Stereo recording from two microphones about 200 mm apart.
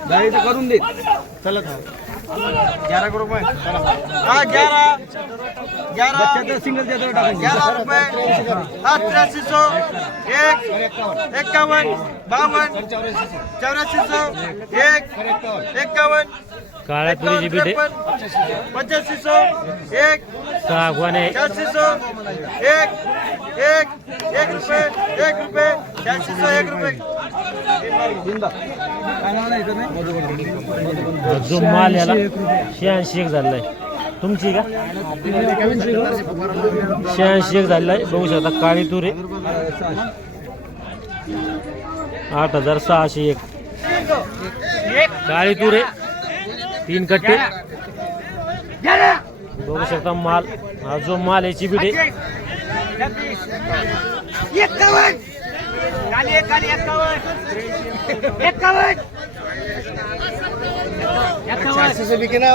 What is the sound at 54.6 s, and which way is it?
Speech, 15° left (ahead or behind).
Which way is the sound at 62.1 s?
50° right (ahead or behind).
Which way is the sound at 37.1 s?
Centre (ahead or behind).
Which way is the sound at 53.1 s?
50° right (ahead or behind).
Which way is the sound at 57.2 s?
55° right (ahead or behind).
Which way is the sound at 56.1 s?
15° left (ahead or behind).